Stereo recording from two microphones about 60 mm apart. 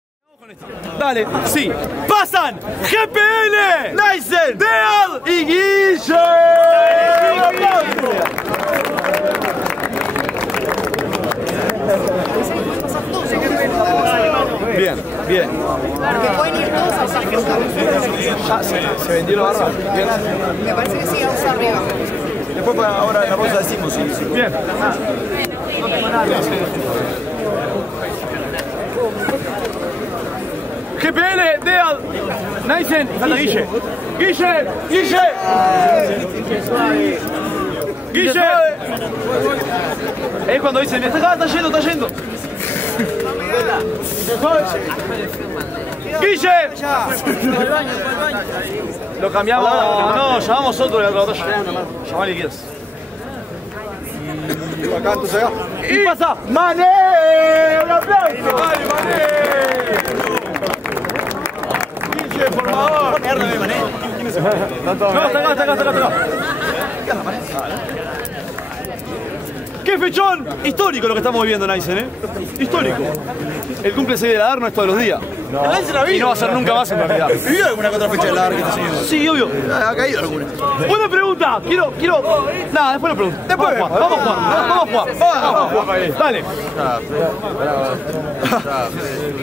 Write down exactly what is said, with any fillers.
Dale, sí, pasan G P L, Leisen, Deal y Guille. Bien, bien. Porque pueden ir todos a usar Jesús. Ya se, se vendió la barra. Bien. Me parece que sí, vamos arriba. Después para ahora la bolsa decimos. Sí, sí. Bien. Ah. G P L, Deal, Leisen, falta Guille. Guille, Guille. Guille. Es cuando dicen, está, está yendo, está yendo. Guille. Lo cambiamos. Oh, no, llamamos otro de la batalla. Llamale que quieras. Y acá, entonces acá. Y pasa. ¡Mané! ¡Un aplauso! ¡Vale, Mané! Guille, por favor. Mané. ¿Quién es ese? No, está acá, está acá, está acá. ¿Qué anda, Mané? ¡Qué fechón! Histórico lo que estamos viviendo en Leisen, ¿eh? Histórico. El cumple seis de la D A R no es todos los días. No. Y no va a ser nunca más en realidad. ¿Vivió alguna otra fecha de la D A R que está siguiendo? Sí, obvio. Ha caído alguna. Buena pregunta. Quiero, quiero... Nada, después lo pregunto. Después vamos a jugar. Vamos a jugar. Vamos a jugar. Vamos a jugar. Dale.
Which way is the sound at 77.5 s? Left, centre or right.
Centre.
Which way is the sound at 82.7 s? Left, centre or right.
Centre.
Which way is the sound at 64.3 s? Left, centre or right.
Right.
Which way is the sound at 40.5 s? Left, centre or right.
Right.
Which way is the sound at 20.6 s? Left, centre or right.
Left.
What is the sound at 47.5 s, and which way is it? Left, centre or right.
Speech, left.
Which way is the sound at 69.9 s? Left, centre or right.
Centre.